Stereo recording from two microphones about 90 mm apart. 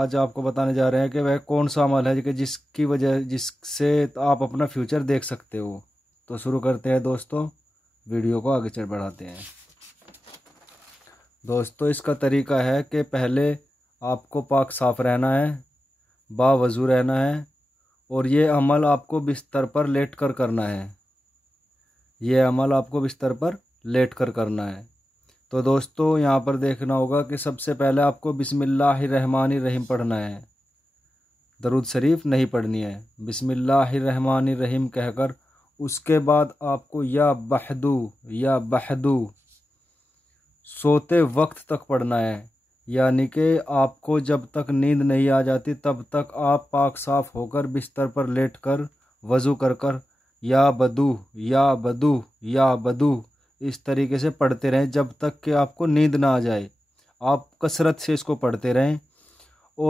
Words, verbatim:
आज आपको बताने जा रहे हैं कि वह कौन सा अमल है कि जिसकी वजह जिससे आप अपना फ्यूचर देख सकते हो। तो शुरू करते हैं दोस्तों, वीडियो को आगे चल बढ़ाते हैं। दोस्तों इसका तरीका है कि पहले आपको पाक साफ़ रहना है, बावज़ू रहना है और ये अमल आपको बिस्तर पर लेट कर करना है। ये अमल आपको बिस्तर पर लेट कर करना है। तो दोस्तों यहाँ पर देखना होगा कि सबसे पहले आपको बिस्मिल्लाहिर्रहमानिर्रहीम पढ़ना है, दरूद शरीफ नहीं पढ़नी है। बिस्मिल्लाहिर्रहमानिर्रहीम कहकर उसके बाद आपको या बहदू या बहदू सोते वक्त तक पढ़ना है, यानी कि आपको जब तक नींद नहीं आ जाती तब तक आप पाक साफ़ होकर बिस्तर पर लेट कर वज़ू कर कर या बदू या बदू या बदू इस तरीके से पढ़ते रहें जब तक कि आपको नींद ना आ जाए। आप कसरत से इसको पढ़ते रहें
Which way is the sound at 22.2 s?
5° left (ahead or behind).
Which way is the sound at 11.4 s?
25° left (ahead or behind).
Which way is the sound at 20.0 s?
10° left (ahead or behind).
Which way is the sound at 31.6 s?
5° left (ahead or behind).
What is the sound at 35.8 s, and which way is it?
Speech, 30° left (ahead or behind).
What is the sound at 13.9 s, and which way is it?
Speech, 30° left (ahead or behind).